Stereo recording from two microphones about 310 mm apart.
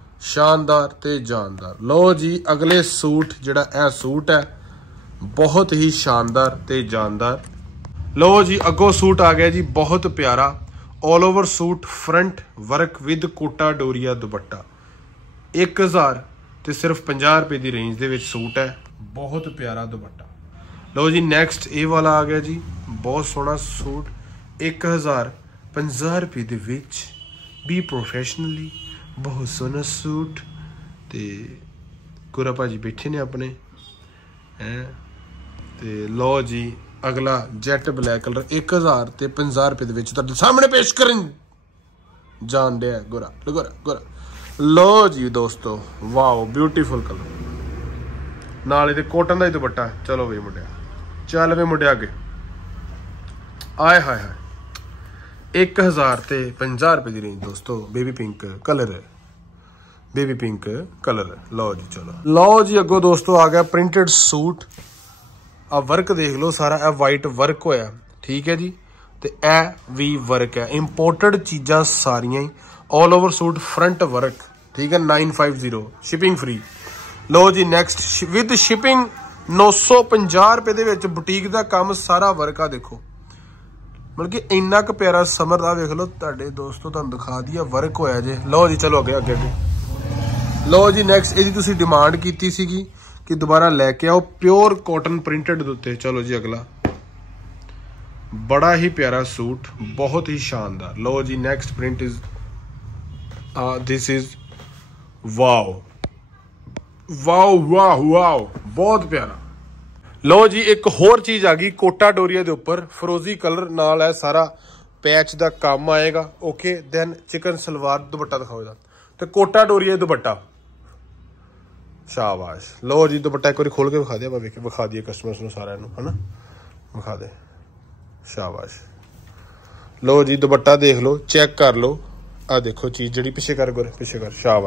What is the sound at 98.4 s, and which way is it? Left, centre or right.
Speech, centre.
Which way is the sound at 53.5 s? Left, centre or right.
Centre.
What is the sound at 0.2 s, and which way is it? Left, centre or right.
Speech, centre.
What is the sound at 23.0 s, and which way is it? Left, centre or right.
Speech, centre.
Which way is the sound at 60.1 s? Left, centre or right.
Centre.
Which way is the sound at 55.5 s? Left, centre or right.
Centre.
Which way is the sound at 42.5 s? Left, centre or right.
Centre.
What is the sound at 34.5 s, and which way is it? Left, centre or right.
A man's voice, centre.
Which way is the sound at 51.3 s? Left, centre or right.
Centre.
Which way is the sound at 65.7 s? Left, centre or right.
Centre.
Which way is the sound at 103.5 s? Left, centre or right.
Centre.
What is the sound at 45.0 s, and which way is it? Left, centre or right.
Speech, centre.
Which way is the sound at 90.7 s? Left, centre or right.
Centre.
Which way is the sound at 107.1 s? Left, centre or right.
Centre.